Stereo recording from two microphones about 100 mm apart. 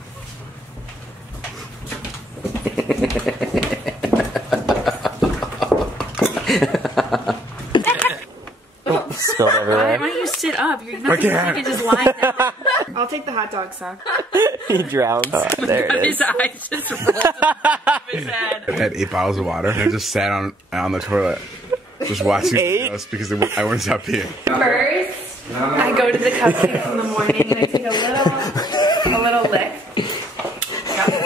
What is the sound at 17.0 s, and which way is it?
Speech, 25° right (ahead or behind).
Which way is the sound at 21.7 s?
30° right (ahead or behind).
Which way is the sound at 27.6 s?
45° left (ahead or behind).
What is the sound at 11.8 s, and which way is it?
Speech, 20° right (ahead or behind).